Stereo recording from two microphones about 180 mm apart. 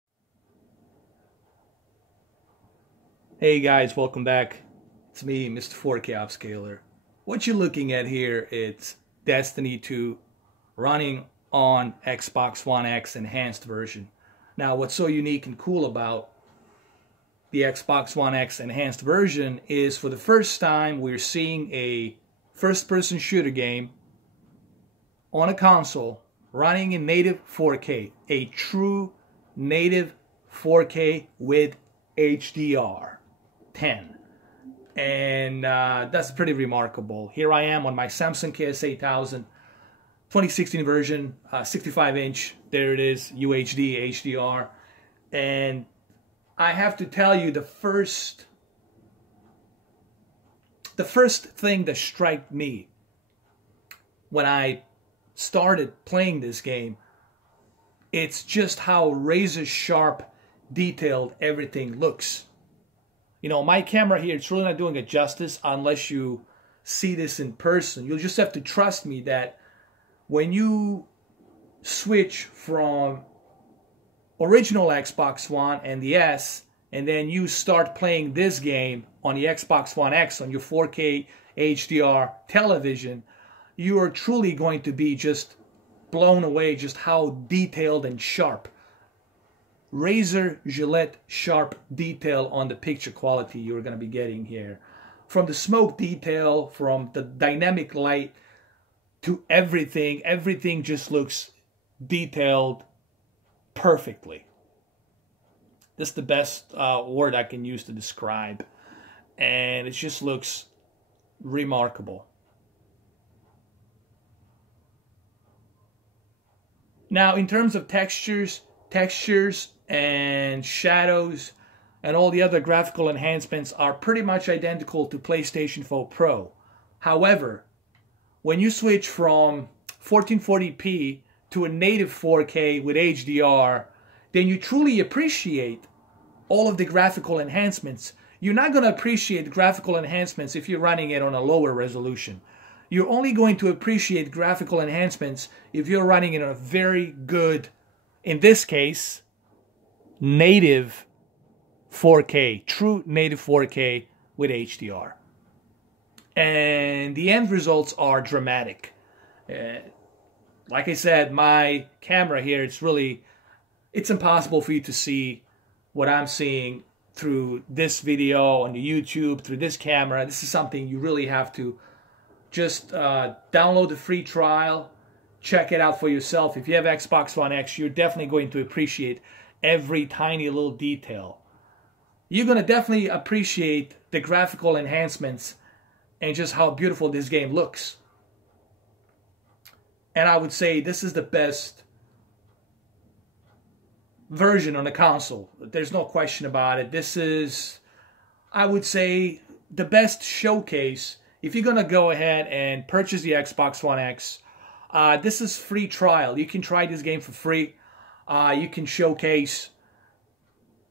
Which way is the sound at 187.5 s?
65° right (ahead or behind).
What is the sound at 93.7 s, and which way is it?
Speech, 70° right (ahead or behind).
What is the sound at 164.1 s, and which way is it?
Speech, 70° right (ahead or behind).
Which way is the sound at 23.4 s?
55° right (ahead or behind).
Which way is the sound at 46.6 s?
65° right (ahead or behind).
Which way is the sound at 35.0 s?
65° right (ahead or behind).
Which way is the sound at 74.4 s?
60° right (ahead or behind).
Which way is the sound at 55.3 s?
55° right (ahead or behind).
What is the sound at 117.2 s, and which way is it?
Speech, 50° right (ahead or behind).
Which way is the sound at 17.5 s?
65° right (ahead or behind).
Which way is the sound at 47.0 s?
65° right (ahead or behind).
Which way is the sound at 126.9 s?
65° right (ahead or behind).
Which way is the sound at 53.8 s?
65° right (ahead or behind).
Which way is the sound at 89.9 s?
55° right (ahead or behind).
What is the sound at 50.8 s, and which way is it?
Speech, 65° right (ahead or behind).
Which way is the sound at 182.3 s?
60° right (ahead or behind).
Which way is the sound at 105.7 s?
40° right (ahead or behind).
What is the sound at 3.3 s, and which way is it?
Speech, 45° right (ahead or behind).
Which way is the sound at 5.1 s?
65° right (ahead or behind).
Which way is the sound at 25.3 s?
65° right (ahead or behind).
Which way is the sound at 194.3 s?
65° right (ahead or behind).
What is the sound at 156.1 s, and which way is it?
Speech, 60° right (ahead or behind).